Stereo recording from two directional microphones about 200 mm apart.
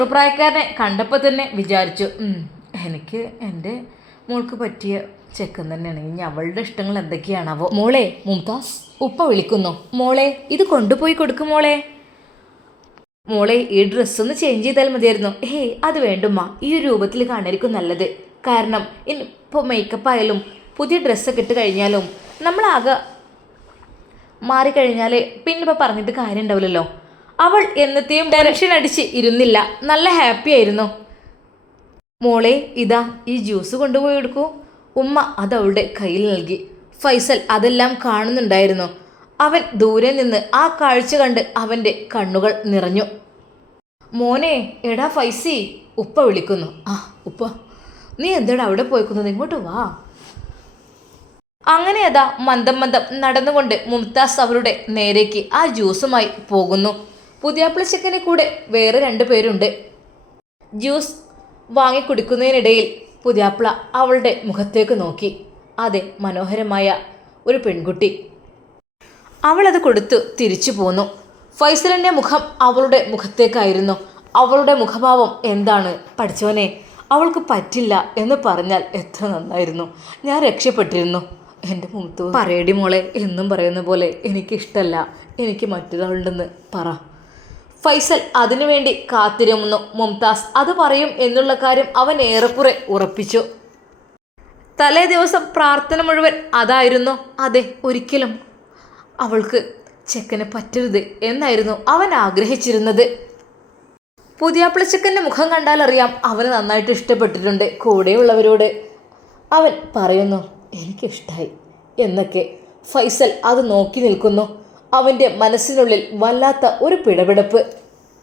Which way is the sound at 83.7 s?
10° right (ahead or behind).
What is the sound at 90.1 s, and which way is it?
A woman's voice, 25° right (ahead or behind).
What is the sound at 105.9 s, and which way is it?
A woman's voice, 10° right (ahead or behind).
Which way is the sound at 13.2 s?
5° right (ahead or behind).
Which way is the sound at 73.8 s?
10° right (ahead or behind).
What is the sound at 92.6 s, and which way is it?
A woman's voice, 10° right (ahead or behind).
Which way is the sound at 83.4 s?
30° right (ahead or behind).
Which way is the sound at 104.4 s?
5° right (ahead or behind).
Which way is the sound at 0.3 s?
5° right (ahead or behind).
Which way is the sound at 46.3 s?
Centre (ahead or behind).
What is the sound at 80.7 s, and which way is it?
A woman's voice, 30° right (ahead or behind).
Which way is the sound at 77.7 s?
35° right (ahead or behind).